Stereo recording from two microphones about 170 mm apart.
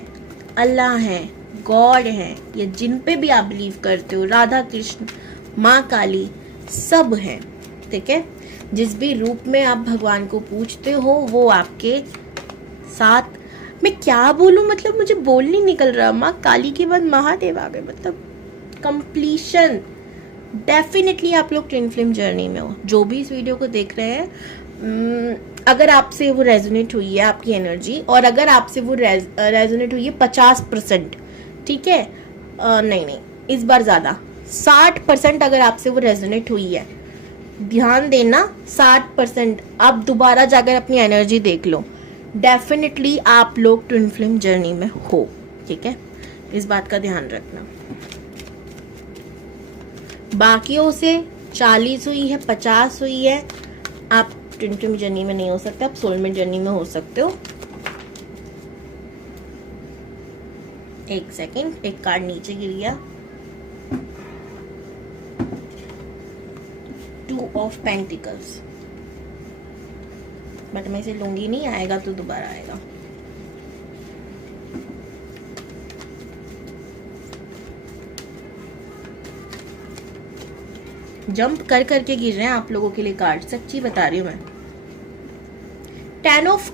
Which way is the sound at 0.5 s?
75° right (ahead or behind).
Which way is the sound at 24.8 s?
55° right (ahead or behind).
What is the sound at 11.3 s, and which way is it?
A woman's voice, 70° right (ahead or behind).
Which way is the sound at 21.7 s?
50° right (ahead or behind).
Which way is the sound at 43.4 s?
60° right (ahead or behind).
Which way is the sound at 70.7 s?
50° right (ahead or behind).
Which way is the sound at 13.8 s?
60° right (ahead or behind).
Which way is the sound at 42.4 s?
50° right (ahead or behind).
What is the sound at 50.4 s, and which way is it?
A woman's voice, 65° right (ahead or behind).